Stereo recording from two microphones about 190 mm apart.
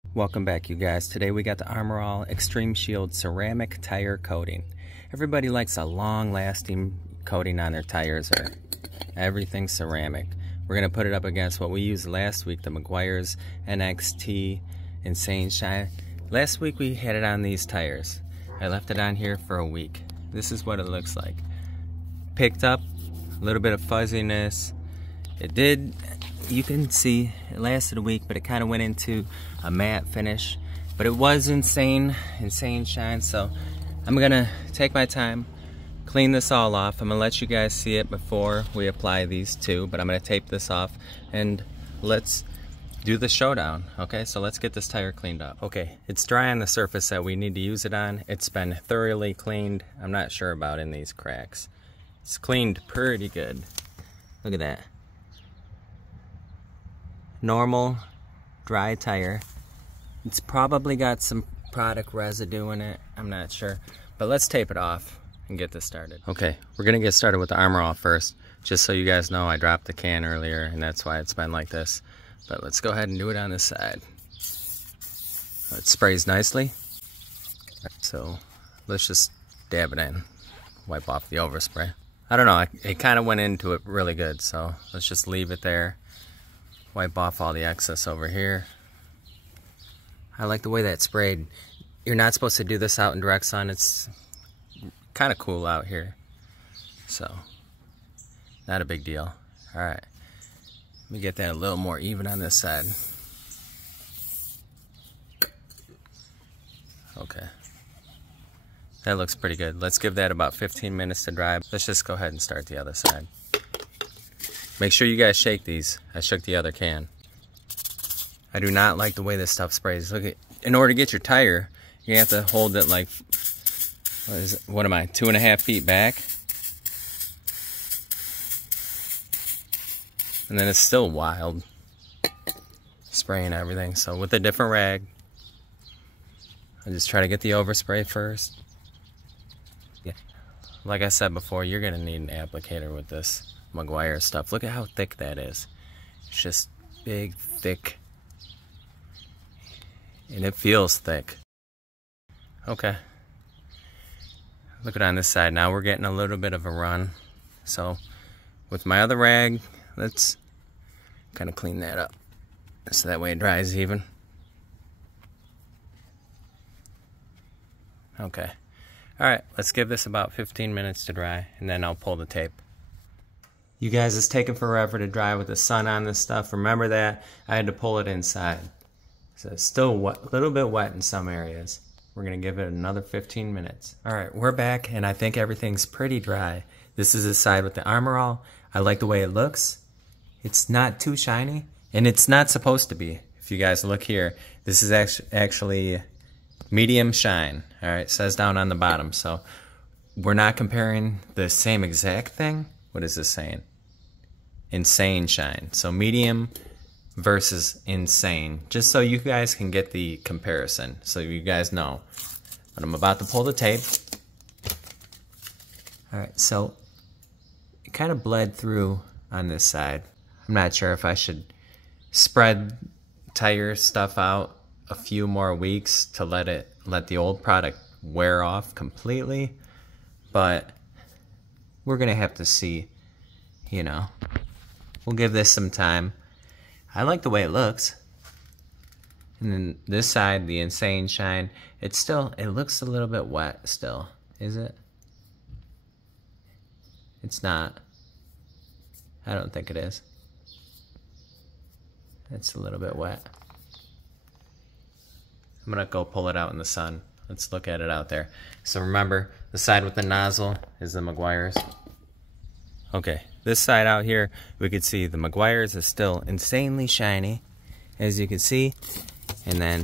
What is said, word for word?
Welcome back, you guys. Today we got the Armor All Extreme Shield ceramic tire coating. Everybody likes a long-lasting coating on their tires, or everything ceramic. We're going to put it up against what we used last week, the Meguiar's N X T Insane Shine. Last week we had it on these tires. I left it on here for a week. This is what it looks like. Picked up a little bit of fuzziness. It did, you can see, it lasted a week, but it kind of went into a matte finish. But it was insane, insane shine. So I'm gonna take my time, clean this all off. I'm gonna let you guys see it before we apply these two, but I'm gonna tape this off and let's do the showdown. Okay, so let's get this tire cleaned up. Okay, it's dry on the surface that we need to use it on. It's been thoroughly cleaned. I'm not sure about in these cracks. It's cleaned pretty good. Look at that. Normal dry tire. It's probably got some product residue in it. I'm not sure, but let's tape it off and get this started. Okay, we're gonna get started with the Armor All first. Just so you guys know, I dropped the can earlier and that's why it's been like this. But let's go ahead and do it on this side. It sprays nicely. So let's just dab it in. Wipe off the overspray. I don't know, it, it kind of went into it really good, so let's just leave it there. Wipe off all the excess over here. I like the way that sprayed. You're not supposed to do this out in direct sun. It's kind of cool out here. So, not a big deal. All right. Let me get that a little more even on this side. Okay. That looks pretty good. Let's give that about fifteen minutes to dry. Let's just go ahead and start the other side. Make sure you guys shake these. I shook the other can. I do not like the way this stuff sprays. Look at, in order to get your tire, you have to hold it like, what is it? What am I, two and a half feet back? And then it's still wild, spraying everything. So with a different rag, I just try to get the overspray first. Yeah. Like I said before, you're gonna need an applicator with this Meguiar stuff. Look at how thick that is. It's just big, thick, and it feels thick. Okay. Look at on this side. Now we're getting a little bit of a run. So with my other rag, let's kind of clean that up so that way it dries even. Okay. All right, let's give this about fifteen minutes to dry, and then I'll pull the tape. You guys, it's taking forever to dry with the sun on this stuff. Remember that. I had to pull it inside. So it's still wet, a little bit wet in some areas. We're gonna give it another fifteen minutes. All right, we're back, and I think everything's pretty dry. This is the side with the Armor All. I like the way it looks. It's not too shiny, and it's not supposed to be. If you guys look here, this is actually medium shine. All right, it says down on the bottom. So we're not comparing the same exact thing. What is this saying? Insane shine. So medium versus insane. Just so you guys can get the comparison. So you guys know. But I'm about to pull the tape. Alright, so it kind of bled through on this side. I'm not sure if I should spread tire stuff out a few more weeks to let it let the old product wear off completely. But we're gonna have to see, you know. We'll give this some time. I like the way it looks. And then this side, the insane shine, it's still, it looks a little bit wet still. Is it? It's not. I don't think it is. It's a little bit wet. I'm gonna go pull it out in the sun. Let's look at it out there. So remember, the side with the nozzle is the Meguiar's. Okay, this side out here, we could see the Meguiar's is still insanely shiny, as you can see. And then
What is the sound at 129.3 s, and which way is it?
Spray, 45° left (ahead or behind).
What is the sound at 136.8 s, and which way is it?
Speech, 20° left (ahead or behind).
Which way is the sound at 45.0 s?
5° left (ahead or behind).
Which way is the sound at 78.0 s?
20° left (ahead or behind).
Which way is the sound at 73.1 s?
25° left (ahead or behind).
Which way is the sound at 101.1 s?
35° left (ahead or behind).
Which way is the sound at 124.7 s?
35° left (ahead or behind).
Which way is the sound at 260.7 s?
25° left (ahead or behind).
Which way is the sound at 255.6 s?
10° right (ahead or behind).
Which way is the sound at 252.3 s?
10° right (ahead or behind).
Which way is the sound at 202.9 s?
15° left (ahead or behind).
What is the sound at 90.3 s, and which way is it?
Speech, 15° left (ahead or behind).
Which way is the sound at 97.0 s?
25° left (ahead or behind).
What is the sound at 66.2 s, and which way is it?
Speech, 20° left (ahead or behind).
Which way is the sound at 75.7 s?
20° left (ahead or behind).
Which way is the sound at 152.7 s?
5° left (ahead or behind).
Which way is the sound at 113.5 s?
65° left (ahead or behind).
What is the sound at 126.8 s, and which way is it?
Spray, 90° left.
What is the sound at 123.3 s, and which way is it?
Spray, 90° left.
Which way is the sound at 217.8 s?
15° right (ahead or behind).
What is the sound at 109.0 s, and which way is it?
Speech, 10° left (ahead or behind).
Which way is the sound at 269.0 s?
25° left (ahead or behind).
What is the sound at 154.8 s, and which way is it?
Speech, 5° left (ahead or behind).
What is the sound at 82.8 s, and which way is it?
Speech, centre (ahead or behind).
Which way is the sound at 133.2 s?
20° left (ahead or behind).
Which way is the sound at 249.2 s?
5° right (ahead or behind).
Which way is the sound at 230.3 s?
5° right (ahead or behind).